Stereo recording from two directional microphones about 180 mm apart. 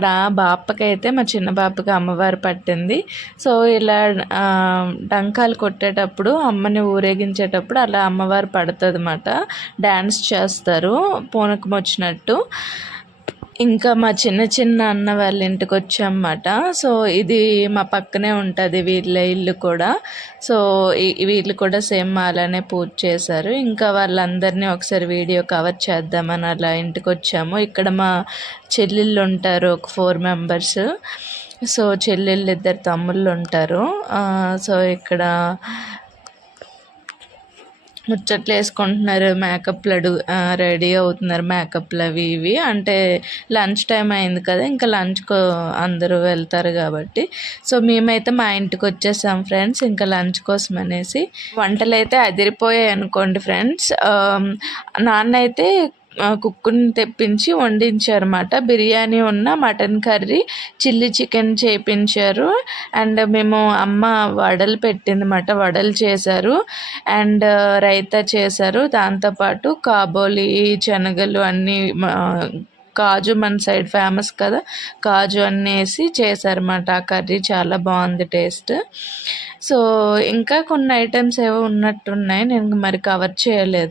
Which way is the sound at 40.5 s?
20° right (ahead or behind).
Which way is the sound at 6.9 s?
20° right (ahead or behind).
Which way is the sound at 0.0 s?
20° right (ahead or behind).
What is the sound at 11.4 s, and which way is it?
A woman's voice, 15° right (ahead or behind).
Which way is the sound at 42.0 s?
20° right (ahead or behind).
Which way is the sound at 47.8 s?
20° right (ahead or behind).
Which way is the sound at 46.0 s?
15° right (ahead or behind).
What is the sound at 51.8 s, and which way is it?
A woman's voice, 25° right (ahead or behind).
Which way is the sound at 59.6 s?
25° right (ahead or behind).